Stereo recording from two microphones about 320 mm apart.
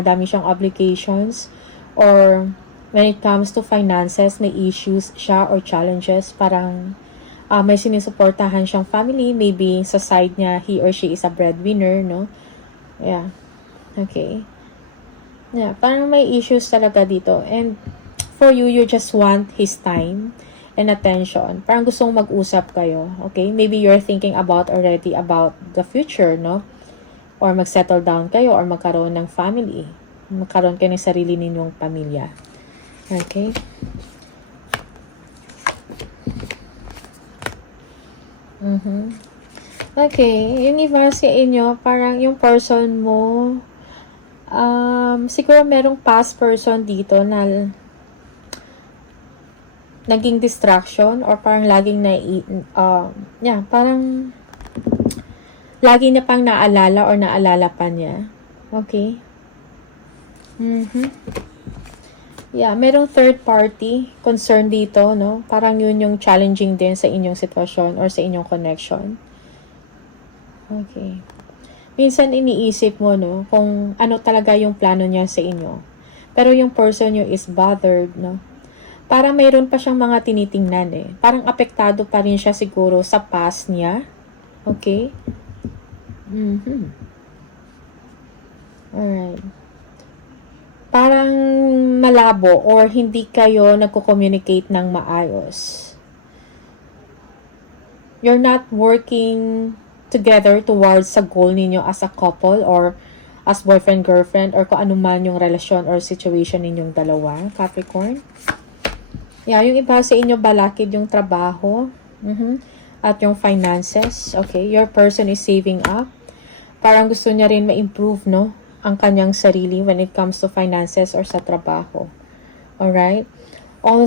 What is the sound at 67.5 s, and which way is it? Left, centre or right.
A woman's voice, left.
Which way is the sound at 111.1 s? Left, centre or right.
Left.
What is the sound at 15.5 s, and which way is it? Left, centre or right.
A woman's voice, left.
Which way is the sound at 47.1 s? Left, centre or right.
Left.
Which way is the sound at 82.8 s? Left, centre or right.
Left.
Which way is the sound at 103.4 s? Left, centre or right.
Left.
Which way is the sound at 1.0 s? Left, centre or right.
Left.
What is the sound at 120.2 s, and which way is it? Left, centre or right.
A woman's voice, centre.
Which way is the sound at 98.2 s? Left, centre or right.
Left.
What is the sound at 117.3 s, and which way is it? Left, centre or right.
A woman's voice, left.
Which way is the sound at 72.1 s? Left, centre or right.
Left.